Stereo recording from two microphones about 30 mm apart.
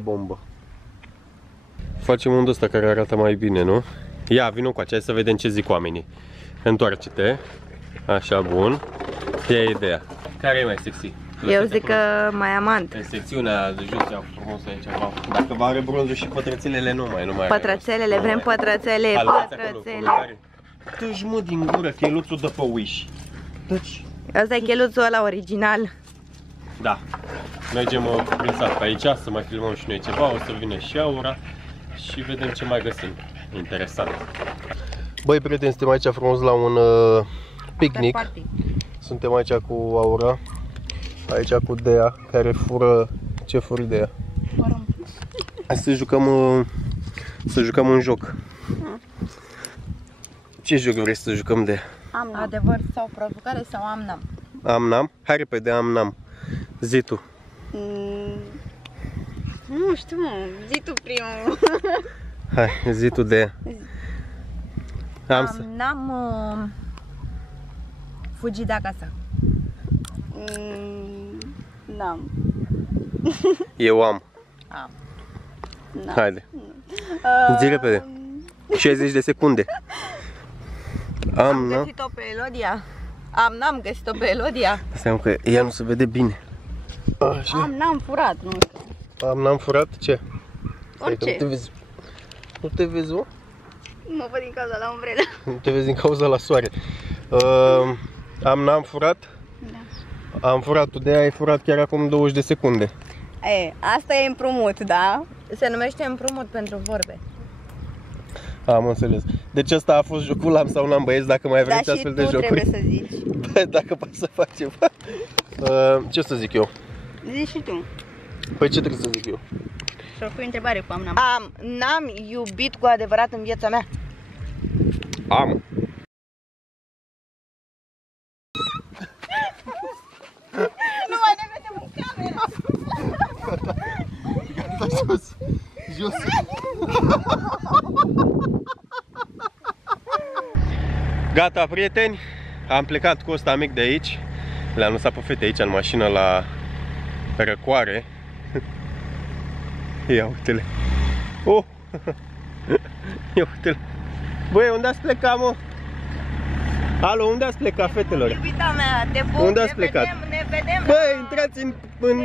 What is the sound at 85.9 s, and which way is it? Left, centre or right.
Speech, centre.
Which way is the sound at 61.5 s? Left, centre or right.
Right.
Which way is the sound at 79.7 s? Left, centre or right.
Right.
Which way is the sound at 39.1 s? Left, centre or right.
Right.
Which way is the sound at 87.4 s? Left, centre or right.
Right.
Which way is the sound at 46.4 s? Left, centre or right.
Right.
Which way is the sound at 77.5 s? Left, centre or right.
Right.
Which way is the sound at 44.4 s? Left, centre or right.
Right.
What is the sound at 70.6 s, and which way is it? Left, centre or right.
Music, right.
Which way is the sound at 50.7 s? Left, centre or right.
Right.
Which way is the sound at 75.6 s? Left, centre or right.
Right.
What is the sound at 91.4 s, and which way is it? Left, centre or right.
Speech, centre.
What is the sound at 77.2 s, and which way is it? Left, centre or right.
Speech, right.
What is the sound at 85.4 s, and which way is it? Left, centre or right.
Speech, right.